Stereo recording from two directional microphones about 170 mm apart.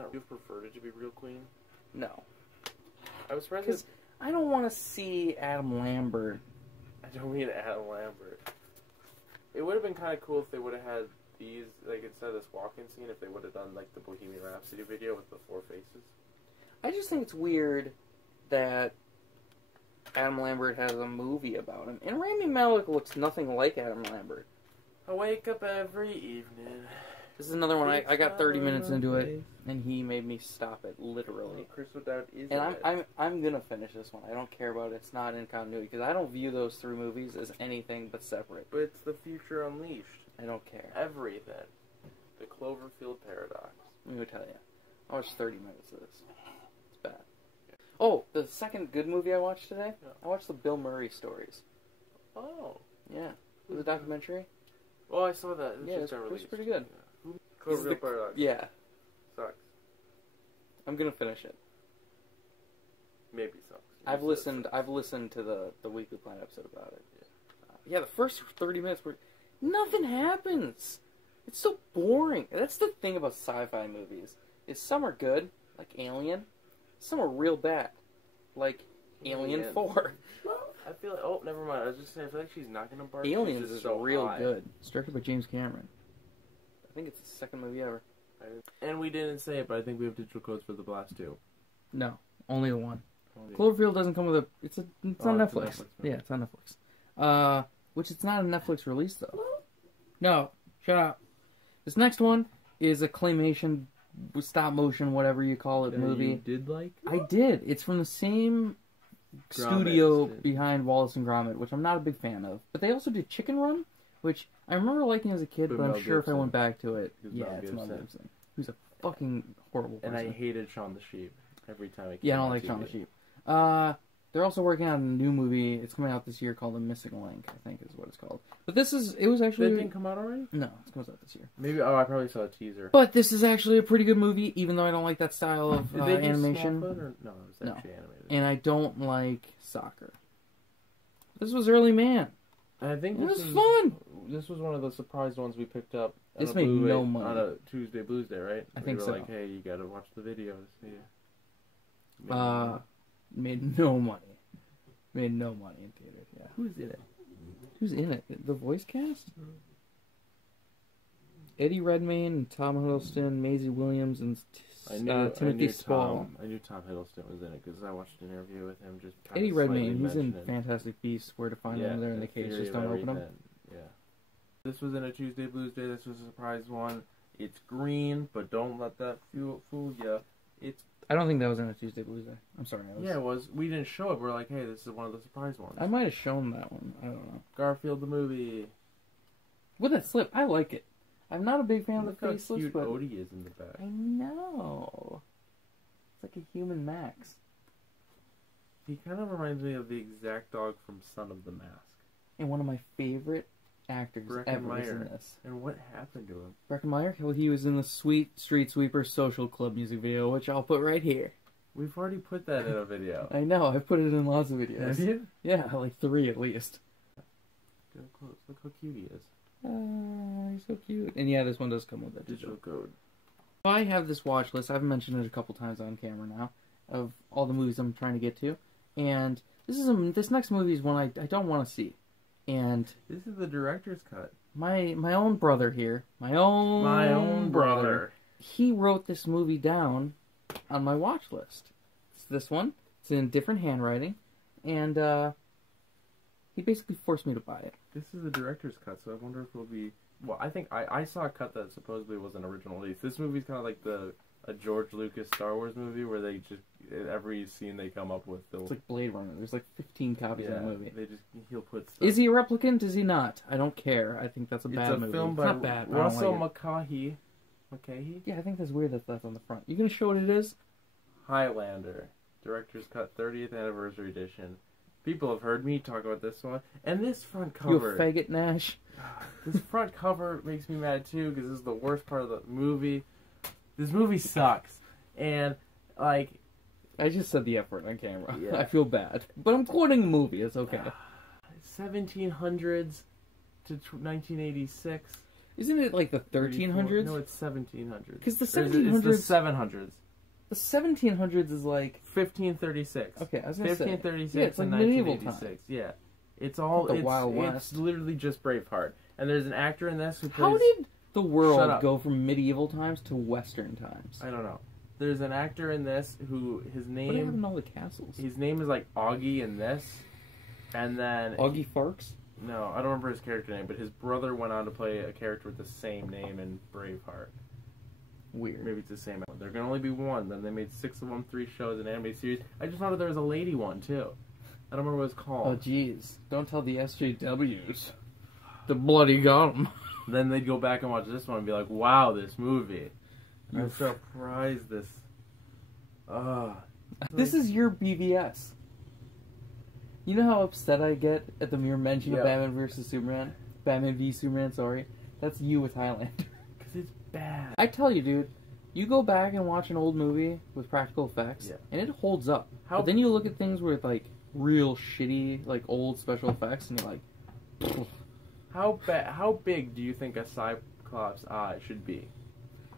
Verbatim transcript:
Would you have preferred it to be Real Queen? No. I was surprised because I don't want to see Adam Lambert. I don't mean Adam Lambert. It would have been kind of cool if they would have had these, like, instead of this walk-in scene, if they would have done, like, the Bohemian Rhapsody video with the four faces. I just think it's weird that Adam Lambert has a movie about him. And Rami Malek looks nothing like Adam Lambert. I wake up every evening. This is another one. I, I got thirty minutes into it, and he made me stop it, literally. Chris O'Dowd is And I'm, I'm, I'm going to finish this one. I don't care about it. It's not in continuity, because I don't view those three movies as anything but separate. But it's the future unleashed. I don't care. Everything. The Cloverfield Paradox. Let me tell you. I watched thirty minutes of this. It's bad. Oh, the second good movie I watched today? Yeah. I watched the Bill Murray stories. Oh. Yeah. It was a documentary. Oh, I saw that. It was yeah, just it was pretty good. Yeah. Cloverfield Paradox. Yeah. Sucks. I'm gonna finish it. Maybe sucks. Maybe I've listened. Sucks. I've listened to the the Weekly Planet episode about it. Yeah. Uh, yeah. The first thirty minutes were nothing happens. It's so boring. That's the thing about sci-fi movies. Is some are good, like Alien. Some are real bad, like Alien yeah. four. I feel like, oh, never mind. I was just saying, I feel like she's not gonna bark. Aliens is so real high. Good. It's directed by James Cameron. I think it's the second movie ever. And we didn't say it, but I think we have digital codes for The Blast too. No, only the one. Only Cloverfield doesn't come with a. It's a. It's oh, on Netflix. It's Netflix yeah, it's on Netflix. Uh, which it's not a Netflix release though. No, shut up. This next one is a claymation, stop motion, whatever you call it, that movie. You did like? I did. It's from the same studio did. behind Wallace and Gromit, which I'm not a big fan of. But they also did Chicken Run, which I remember liking as a kid, but, but I'm Mel sure Gibson. if I went back to it, it's yeah, Mel it's Mel Gibson. Who's a fucking horrible person. And I hated Shaun the Sheep every time I came Yeah, I don't like Shaun the Sheep. Uh, they're also working on a new movie. It's coming out this year called The Missing Link, I think is what it's called. But this is, it was actually... It didn't come out already? No, it comes out this year. Maybe, oh, I probably saw a teaser. But this is actually a pretty good movie, even though I don't like that style of uh, animation. Or? No, it was actually no. animated. And I don't like soccer. This was Early Man. I think this it was, was fun. This was one of the surprise ones we picked up. This made Blu-ray no money. On a Tuesday Blues Day, right? I we think were so. like, hey, you gotta watch the videos. Yeah. Made uh, no made no money. Made no money in theaters, yeah. Who's in it? Who's in it? The voice cast? Eddie Redmayne and Tom Hiddleston, Maisie Williams, and uh, I knew, Timothy I knew Spall. Tom, I knew Tom Hiddleston was in it because I watched an interview with him. Just Eddie Redmayne, he's in it. Fantastic Beasts, Where to Find yeah, Them There in the Cage, just don't open them. Yeah. This was in a Tuesday Blues Day. This was a surprise one. It's green, but don't let that fool, fool you. It's. I don't think that was in a Tuesday Blues Day. I'm sorry. I was... Yeah, it was. We didn't show it. We're like, hey, this is one of the surprise ones. I might have shown that one. I don't know. Garfield the movie. With that slip, I like it. I'm not a big fan Look of the faceless, but... Look how cute Odie is in the back. I know. It's like a human Max. He kind of reminds me of the exact dog from Son of the Mask. And one of my favorite actors ever was in this. And what happened to him? Breckenmeyer? Well, he was in the Sweet Street Sweeper Social Club music video, which I'll put right here. We've already put that in a video. I know, I've put it in lots of videos. Have you? Yeah, like three at least. Go close. Look how cute he is. Oh, he's so cute. And yeah, this one does come with it. Digital code. So I have this watch list. I've mentioned it a couple times on camera now, of all the movies I'm trying to get to. And this is a, this next movie is one I, I don't want to see. And this is the director's cut. My my own brother here, my own my own brother, brother, he wrote this movie down on my watch list. It's this one. It's in different handwriting, and uh, he basically forced me to buy it. This is the director's cut, so I wonder if it'll be. Well, I think I I saw a cut that supposedly was an original release. This movie's kind of like the a George Lucas Star Wars movie where they just every scene they come up with. It's like Blade Runner. There's like fifteen copies yeah, of the movie. They just he'll put. Stuff. Is he a replicant? Is he not? I don't care. I think that's a bad it's a movie. Film it's by not bad. Russell like McCahey. McCahey. Yeah, I think that's weird that that's on the front. You gonna show what it is? Highlander, director's cut, thirtieth anniversary edition. People have heard me talk about this one, and this front cover. You faggot, Nash. This front cover makes me mad too because this is the worst part of the movie. This movie sucks, and like. I just said the F word on camera. Yeah. I feel bad. But I'm quoting the movie. It's okay. seventeen hundreds to nineteen eighty-six. Isn't it like the thirteen hundreds? No, it's seventeen hundreds. Because the seventeen hundreds... It's the seven hundreds. The seventeen hundreds is like... fifteen thirty-six. Okay, I was going to say... fifteen thirty-six yeah, it's like and nineteen eighty-six. Time. Yeah. It's all... Like the it's, Wild West. It's literally just Braveheart. And there's an actor in this who plays... How did the world go from medieval times to Western times? I don't know. There's an actor in this who his name. What happened to all the castles? His name is like Augie in this, and then Augie Farks. No, I don't remember his character name, but his brother went on to play a character with the same name in Braveheart. Weird. Maybe it's the same one. There can only be one. Then they made six of them, three shows, an anime series. I just thought there was a lady one too. I don't remember what it's called. Oh jeez! Don't tell the S J Ws. The bloody got them. Then they'd go back and watch this one and be like, "Wow, this movie." I'm surprised this. Uh, this is your B V S. You know how upset I get at the mere mention yep. of Batman versus Superman? Batman v Superman, sorry. That's you with Highlander. Because it's bad. I tell you, dude, you go back and watch an old movie with practical effects, yeah. and it holds up. How but then you look at things with, like, real shitty, like, old special effects, and you're like... How, ba how big do you think a Cyclops' eye should be?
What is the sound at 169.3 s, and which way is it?
Speech, 30° left (ahead or behind).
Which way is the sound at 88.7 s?
10° right (ahead or behind).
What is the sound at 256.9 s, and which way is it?
Speech, 10° right (ahead or behind).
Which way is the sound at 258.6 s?
25° left (ahead or behind).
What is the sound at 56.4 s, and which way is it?
Speech, 25° left (ahead or behind).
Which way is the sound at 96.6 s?
35° left (ahead or behind).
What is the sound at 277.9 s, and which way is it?
Speech, 25° left (ahead or behind).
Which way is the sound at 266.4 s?
10° right (ahead or behind).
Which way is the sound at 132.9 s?
25° left (ahead or behind).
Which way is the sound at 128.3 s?
25° left (ahead or behind).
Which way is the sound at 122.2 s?
25° left (ahead or behind).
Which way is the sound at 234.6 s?
25° left (ahead or behind).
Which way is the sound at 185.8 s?
25° left (ahead or behind).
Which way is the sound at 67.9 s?
25° left (ahead or behind).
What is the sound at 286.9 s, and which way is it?
Speech, 30° left (ahead or behind).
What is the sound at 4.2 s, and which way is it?
A woman's voice, 15° left (ahead or behind).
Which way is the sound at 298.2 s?
35° left (ahead or behind).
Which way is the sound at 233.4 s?
10° right (ahead or behind).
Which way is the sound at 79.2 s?
30° left (ahead or behind).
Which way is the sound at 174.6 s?
10° right (ahead or behind).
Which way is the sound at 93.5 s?
20° left (ahead or behind).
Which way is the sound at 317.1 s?
30° left (ahead or behind).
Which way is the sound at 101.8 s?
25° left (ahead or behind).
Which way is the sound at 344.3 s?
15° right (ahead or behind).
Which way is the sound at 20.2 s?
25° left (ahead or behind).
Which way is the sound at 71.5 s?
25° left (ahead or behind).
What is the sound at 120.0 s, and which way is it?
Speech, 10° right (ahead or behind).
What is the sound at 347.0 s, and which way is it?
Speech, 25° left (ahead or behind).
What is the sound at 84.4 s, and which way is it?
Speech, 25° left (ahead or behind).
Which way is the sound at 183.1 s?
10° right (ahead or behind).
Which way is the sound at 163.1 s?
35° left (ahead or behind).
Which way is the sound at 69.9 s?
25° left (ahead or behind).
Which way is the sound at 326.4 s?
10° right (ahead or behind).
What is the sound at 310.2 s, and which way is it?
Speech, 25° left (ahead or behind).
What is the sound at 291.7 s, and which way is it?
Speech, 10° right (ahead or behind).